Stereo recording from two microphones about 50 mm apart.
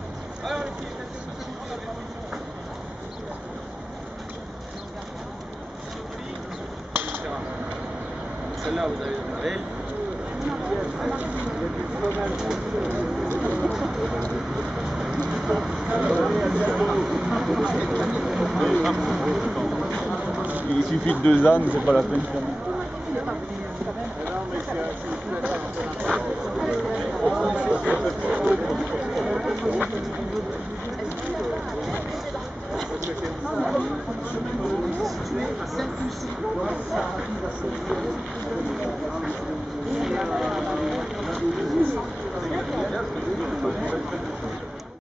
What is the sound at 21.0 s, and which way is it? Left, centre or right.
Speech, left.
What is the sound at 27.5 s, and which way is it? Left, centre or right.
Speech, right.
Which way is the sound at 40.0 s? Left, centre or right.
Centre.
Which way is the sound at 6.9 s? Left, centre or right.
Right.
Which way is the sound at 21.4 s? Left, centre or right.
Left.